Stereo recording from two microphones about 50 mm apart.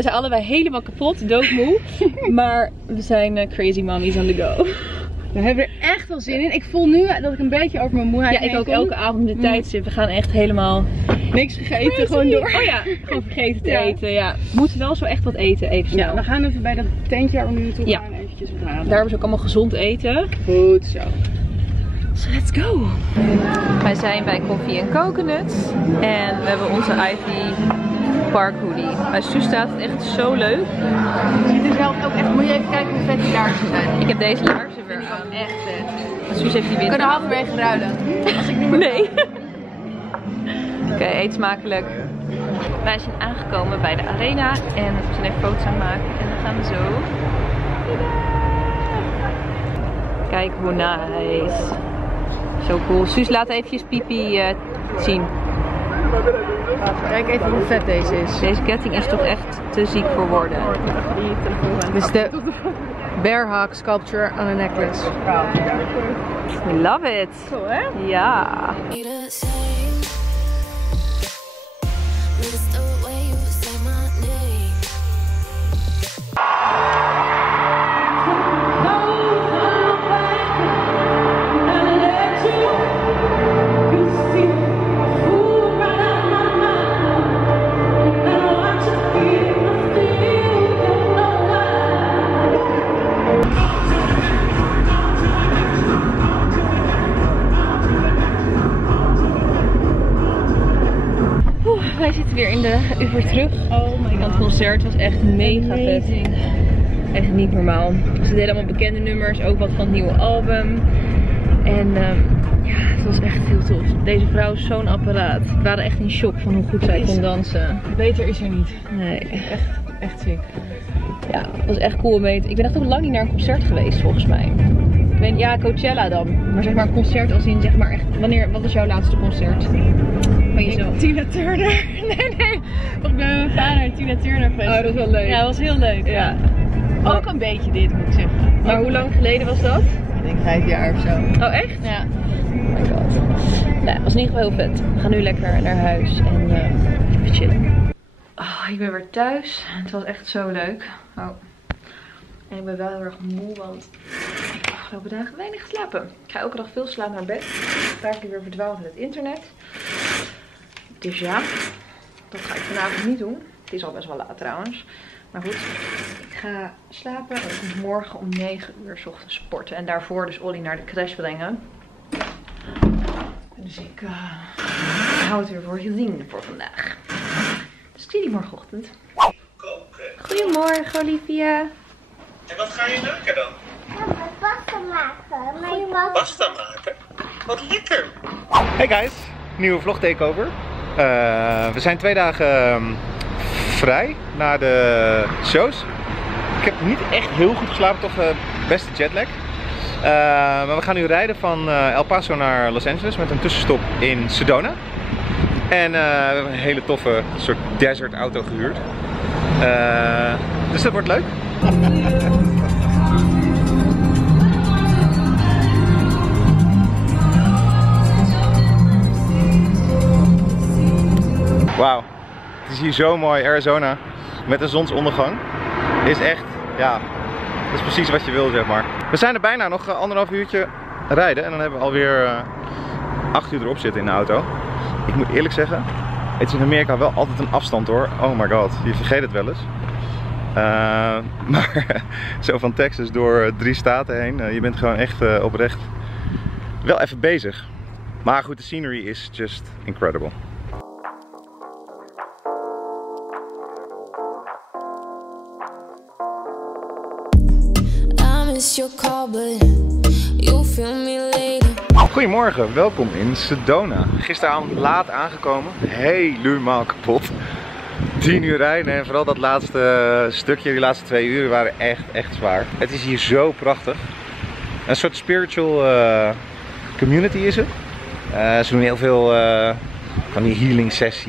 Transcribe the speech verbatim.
We zijn allebei helemaal kapot, doodmoe. Maar we zijn uh, crazy mommies on the go. We hebben er echt wel zin in. Ik voel nu dat ik een beetje over mijn moeheid Ja, ik ook kom. elke avond de mm. tijdstip. We gaan echt helemaal niks gegeten, crazy. gewoon door. Oh ja, gewoon vergeten te ja. eten. Ja. We moeten wel zo echt wat eten, even snel. Ja, we gaan even bij dat tentje waar we nu naartoe ja. gaan eventjes wat halen. Daar hebben ze ook allemaal gezond eten. Goed zo. So let's go! Wij zijn bij Coffee and Coconuts en we hebben onze Ivy Park hoodie. Bij Suus staat het echt zo leuk. Je ziet er zelf ook echt, moet je even kijken hoe vet die laarzen zijn. Ik heb deze laarzen weer aan. Echt vet. Suus heeft die witte. We kunnen halverwege ruilen. Als ik niet meer nee. Oké, okay, eet smakelijk. Wij zijn aangekomen bij de arena en we zijn even foto's aan het maken en dan gaan we zo. Kijk hoe nice. Zo cool. Suus, laat eventjes Pipi uh, zien. Kijk even hoe vet deze is. Deze ketting is toch echt te ziek voor woorden. Dit is de Bear Hug sculpture on a necklace. We love it. Cool, hè? Ja. Wij zitten weer in de Uber terug. Oh my god. Het concert was echt mega vet. Echt niet normaal. Ze deden allemaal bekende nummers, ook wat van het nieuwe album. En um, ja, het was echt heel tof. Deze vrouw is zo'n apparaat. We waren echt in shock van hoe goed zij kon dansen. Beter is er niet. Nee. Echt, echt ziek. Ja, het was echt cool om mee te... Ik ben echt al lang niet naar een concert geweest volgens mij. Ik weet, ja, Coachella dan. Maar zeg maar een concert als in zeg maar echt... Wanneer, wat was jouw laatste concert? Van jezelf? Tina Turner. Nee, nee. Ik ben met mijn vader Tina Turner geweest. Oh, dat was wel leuk. Ja, dat was heel leuk. Ja. Maar, ook een beetje dit moet ik zeggen. Maar hoe lang geleden was dat? Ik denk vijf jaar of zo. Oh, echt? Ja. Oh my god. Nou, het was in ieder geval heel vet. We gaan nu lekker naar huis en uh, even chillen. Oh, ik ben weer thuis. Het was echt zo leuk. Oh. En ik ben wel heel erg moe, want ik heb de afgelopen dagen weinig geslapen. Ik ga elke dag veel slapen naar bed. Een paar keer weer verdwaald in het internet. Dus ja, dat ga ik vanavond niet doen. Het is al best wel laat trouwens. Maar goed, ik ga slapen en ik moet morgen om negen uur 's ochtends sporten. En daarvoor dus Ollie naar de crash brengen. Dus ik uh, hou het weer voor gezien voor vandaag. Dus ik zie die morgenochtend. Goedemorgen Olivia. En wat ga je maken dan? Ja, pasta maken. Mijn pasta maken? Wat lekker. Hey guys, nieuwe vlog takeover. Uh, we zijn twee dagen um, vrij na de shows. Ik heb niet echt heel goed geslapen, toch uh, beste jetlag. Uh, maar we gaan nu rijden van uh, El Paso naar Los Angeles met een tussenstop in Sedona. En uh, we hebben een hele toffe soort desert auto gehuurd. Uh, dus dat wordt leuk. Wauw, het is hier zo mooi, Arizona, met de zonsondergang. Is echt, ja, dat is precies wat je wil, zeg maar. We zijn er bijna, nog anderhalf uurtje rijden en dan hebben we alweer uh, acht uur erop zitten in de auto. Ik moet eerlijk zeggen, het is in Amerika wel altijd een afstand hoor. Oh my god, je vergeet het wel eens. Uh, maar zo van Texas door drie staten heen, uh, je bent gewoon echt uh, oprecht wel even bezig. Maar goed, de scenery is just incredible. Goedemorgen, welkom in Sedona. Gisteravond laat aangekomen, helemaal kapot. tien uur rijden en vooral dat laatste stukje, die laatste twee uur waren echt, echt zwaar. Het is hier zo prachtig. Een soort spiritual uh, community is het. Uh, ze doen heel veel uh, van die healing sessies.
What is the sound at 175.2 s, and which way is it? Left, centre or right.
Speech, right.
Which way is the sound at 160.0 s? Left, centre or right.
Centre.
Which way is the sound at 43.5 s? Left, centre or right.
Right.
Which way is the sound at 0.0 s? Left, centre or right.
Centre.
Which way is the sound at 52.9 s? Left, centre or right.
Right.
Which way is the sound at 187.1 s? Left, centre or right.
Right.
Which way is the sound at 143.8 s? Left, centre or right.
Right.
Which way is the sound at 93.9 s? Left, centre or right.
Right.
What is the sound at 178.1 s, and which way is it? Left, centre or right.
Speech, right.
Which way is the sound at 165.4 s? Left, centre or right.
Centre.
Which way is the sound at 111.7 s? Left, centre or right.
Right.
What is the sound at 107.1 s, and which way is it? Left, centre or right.
Speech, right.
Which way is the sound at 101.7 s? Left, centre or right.
Right.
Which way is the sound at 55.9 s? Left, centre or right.
Right.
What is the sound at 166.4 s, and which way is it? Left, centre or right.
Speech, right.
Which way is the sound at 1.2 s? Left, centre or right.
Right.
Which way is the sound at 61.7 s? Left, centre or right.
Centre.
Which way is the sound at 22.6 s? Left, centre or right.
Centre.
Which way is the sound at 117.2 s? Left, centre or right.
Centre.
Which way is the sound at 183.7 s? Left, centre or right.
Right.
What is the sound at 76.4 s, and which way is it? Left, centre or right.
Music, right.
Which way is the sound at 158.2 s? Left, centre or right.
Right.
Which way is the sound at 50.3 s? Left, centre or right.
Right.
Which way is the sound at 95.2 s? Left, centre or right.
Right.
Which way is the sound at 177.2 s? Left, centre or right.
Centre.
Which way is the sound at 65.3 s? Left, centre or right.
Right.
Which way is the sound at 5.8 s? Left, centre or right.
Right.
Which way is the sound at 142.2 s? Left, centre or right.
Right.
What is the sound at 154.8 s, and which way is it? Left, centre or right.
Speech, right.